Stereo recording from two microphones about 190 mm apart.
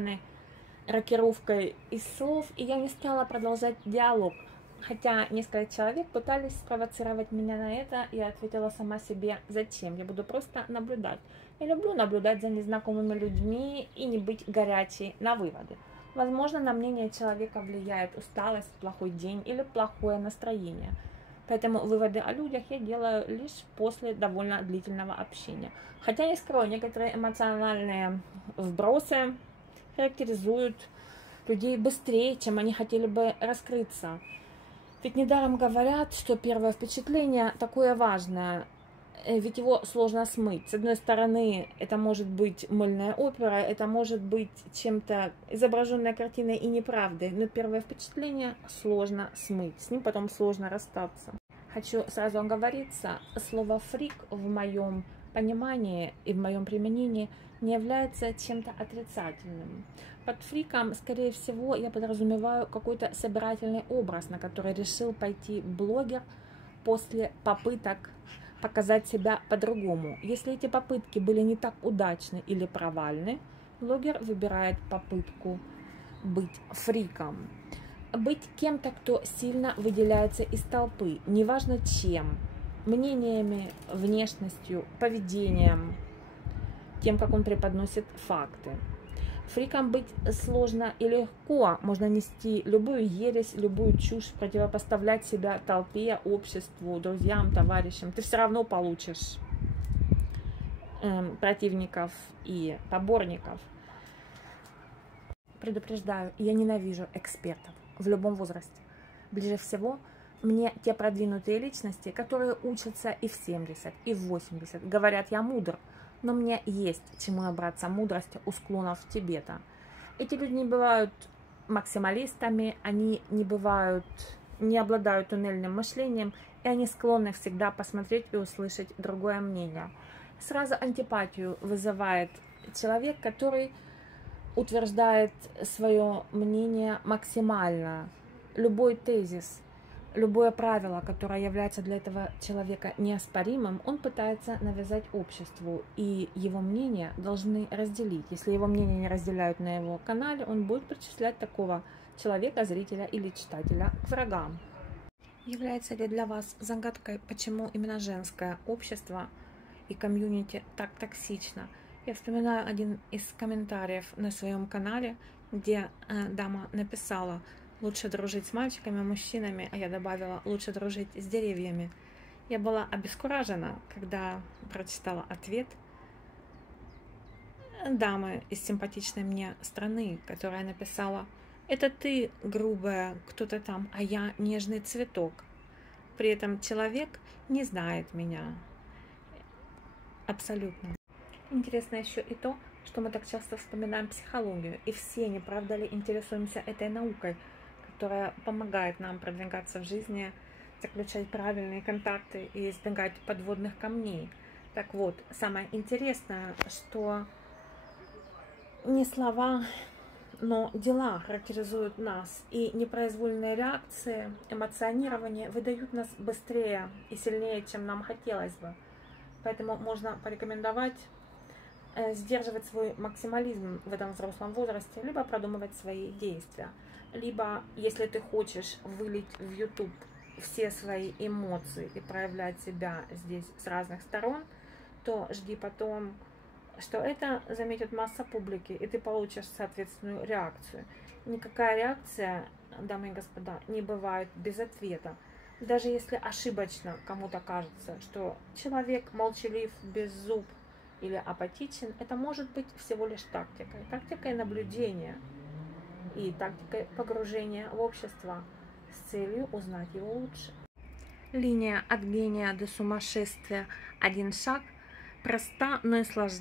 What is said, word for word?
рокировкой из слов, и я не стала продолжать диалог. Хотя несколько человек пытались спровоцировать меня на это, я ответила сама себе, зачем, я буду просто наблюдать. Я люблю наблюдать за незнакомыми людьми и не быть горячей на выводы. Возможно, на мнение человека влияет усталость, плохой день или плохое настроение. Поэтому выводы о людях я делаю лишь после довольно длительного общения. Хотя не скрою, некоторые эмоциональные вбросы характеризуют людей быстрее, чем они хотели бы раскрыться. Ведь недаром говорят, что первое впечатление такое важное, ведь его сложно смыть. С одной стороны, это может быть мыльная опера, это может быть чем-то изображенной картиной и неправдой, но первое впечатление сложно смыть, с ним потом сложно расстаться. Хочу сразу оговориться, слово «фрик» в моем понимании и в моем применении не является чем-то отрицательным. Под фриком, скорее всего, я подразумеваю какой-то собирательный образ, на который решил пойти блогер после попыток показать себя по-другому. Если эти попытки были не так удачны или провальны, блогер выбирает попытку быть фриком. Быть кем-то, кто сильно выделяется из толпы, неважно чем, мнениями, внешностью, поведением, тем, как он преподносит факты. Фриком быть сложно и легко, можно нести любую ересь, любую чушь, противопоставлять себя толпе, обществу, друзьям, товарищам. Ты все равно получишь э, противников и поборников. Предупреждаю, я ненавижу экспертов в любом возрасте. Ближе всего мне те продвинутые личности, которые учатся и в семьдесят, и в восемьдесят. Говорят, я мудр. Но мне есть чему набраться мудрости у склонов Тибета. Эти люди не бывают максималистами, они не бывают, не обладают туннельным мышлением, и они склонны всегда посмотреть и услышать другое мнение. Сразу антипатию вызывает человек, который утверждает свое мнение максимально. Любой тезис, любое правило, которое является для этого человека неоспоримым, он пытается навязать обществу, и его мнение должны разделить. Если его мнение не разделяют на его канале, он будет причислять такого человека, зрителя или читателя к врагам. Является ли для вас загадкой, почему именно женское общество и комьюнити так токсично? Я вспоминаю один из комментариев на своем канале, где э, дама написала: лучше дружить с мальчиками, мужчинами, а я добавила, лучше дружить с деревьями. Я была обескуражена, когда прочитала ответ дамы из симпатичной мне страны, которая написала: это ты грубая, кто-то там, а я нежный цветок. При этом человек не знает меня. Абсолютно. Интересно еще и то, что мы так часто вспоминаем психологию, и все, не правда ли, интересуемся этой наукой, которая помогает нам продвигаться в жизни, заключать правильные контакты и избегать подводных камней. Так вот, самое интересное, что не слова, но дела характеризуют нас, и непроизвольные реакции, эмоционирование выдают нас быстрее и сильнее, чем нам хотелось бы. Поэтому можно порекомендовать сдерживать свой максимализм в этом взрослом возрасте, либо продумывать свои действия. Либо, если ты хочешь вылить в YouTube все свои эмоции и проявлять себя здесь с разных сторон, то жди потом, что это заметит масса публики, и ты получишь соответственную реакцию. Никакая реакция, дамы и господа, не бывает без ответа. Даже если ошибочно кому-то кажется, что человек молчалив, беззуб или апатичен, это может быть всего лишь тактикой. Тактикой наблюдения и тактикой погружения в общество с целью узнать его лучше. Линия от гения до сумасшествия «Один шаг» проста, но и сложна.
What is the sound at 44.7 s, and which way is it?
A woman's voice, 35° right (ahead or behind).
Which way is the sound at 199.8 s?
10° left (ahead or behind).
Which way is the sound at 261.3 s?
Centre (ahead or behind).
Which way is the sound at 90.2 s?
35° right (ahead or behind).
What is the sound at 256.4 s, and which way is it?
Speech, 5° left (ahead or behind).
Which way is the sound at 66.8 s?
25° right (ahead or behind).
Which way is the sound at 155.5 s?
Centre (ahead or behind).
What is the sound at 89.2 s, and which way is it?
Music, 30° right (ahead or behind).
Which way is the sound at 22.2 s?
35° right (ahead or behind).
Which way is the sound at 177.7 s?
5° left (ahead or behind).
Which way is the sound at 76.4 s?
20° right (ahead or behind).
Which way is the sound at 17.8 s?
50° right (ahead or behind).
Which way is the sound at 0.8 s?
35° right (ahead or behind).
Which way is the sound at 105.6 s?
5° right (ahead or behind).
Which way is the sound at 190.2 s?
5° left (ahead or behind).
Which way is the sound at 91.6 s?
15° right (ahead or behind).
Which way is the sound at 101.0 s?
30° right (ahead or behind).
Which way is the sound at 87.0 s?
30° right (ahead or behind).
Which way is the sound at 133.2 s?
25° right (ahead or behind).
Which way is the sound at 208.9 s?
20° left (ahead or behind).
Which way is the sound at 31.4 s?
20° right (ahead or behind).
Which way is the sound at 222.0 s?
15° left (ahead or behind).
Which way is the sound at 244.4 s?
5° left (ahead or behind).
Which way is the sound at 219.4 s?
15° left (ahead or behind).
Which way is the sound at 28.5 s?
30° right (ahead or behind).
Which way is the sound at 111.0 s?
15° right (ahead or behind).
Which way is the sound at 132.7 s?
20° right (ahead or behind).